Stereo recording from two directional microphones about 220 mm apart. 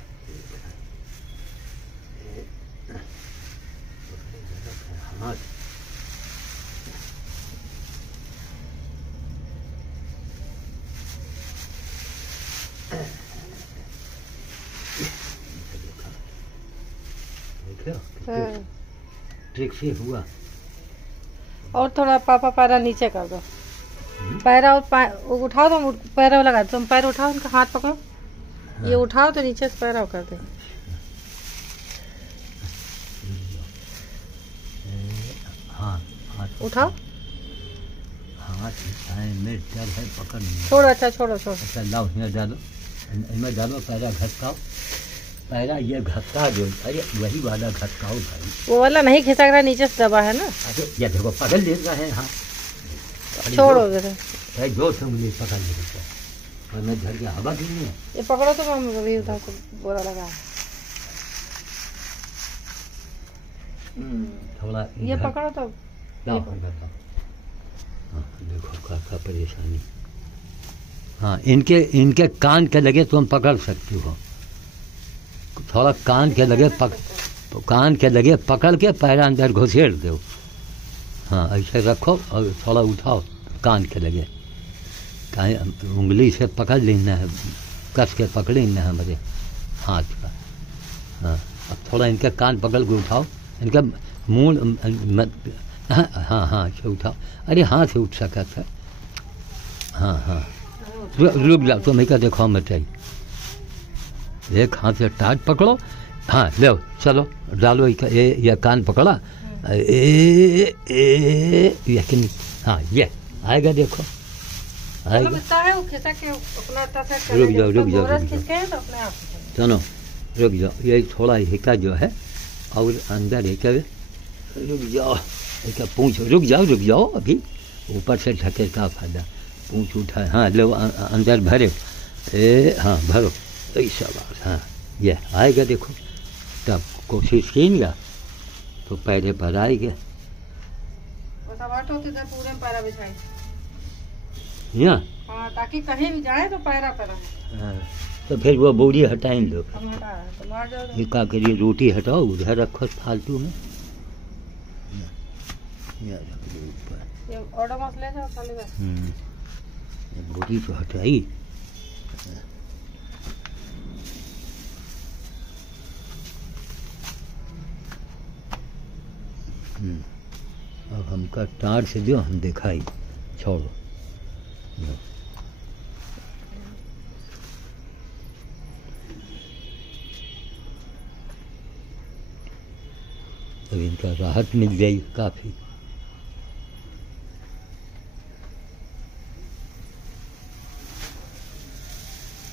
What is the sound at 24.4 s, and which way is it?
Speech, 10° right (ahead or behind).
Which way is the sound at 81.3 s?
45° right (ahead or behind).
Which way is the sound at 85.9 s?
45° right (ahead or behind).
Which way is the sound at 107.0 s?
45° right (ahead or behind).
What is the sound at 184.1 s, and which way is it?
Speech, 40° right (ahead or behind).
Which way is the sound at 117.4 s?
45° right (ahead or behind).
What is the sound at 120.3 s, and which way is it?
Speech, 50° right (ahead or behind).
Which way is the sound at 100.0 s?
40° right (ahead or behind).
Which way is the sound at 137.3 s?
30° right (ahead or behind).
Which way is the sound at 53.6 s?
5° right (ahead or behind).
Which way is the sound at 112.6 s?
40° right (ahead or behind).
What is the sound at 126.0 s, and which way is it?
Speech, 40° right (ahead or behind).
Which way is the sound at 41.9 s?
20° left (ahead or behind).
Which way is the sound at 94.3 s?
40° right (ahead or behind).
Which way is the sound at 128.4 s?
45° right (ahead or behind).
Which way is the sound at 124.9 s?
30° right (ahead or behind).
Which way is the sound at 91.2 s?
45° right (ahead or behind).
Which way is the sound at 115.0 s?
35° right (ahead or behind).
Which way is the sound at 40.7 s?
15° right (ahead or behind).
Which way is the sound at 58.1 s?
20° right (ahead or behind).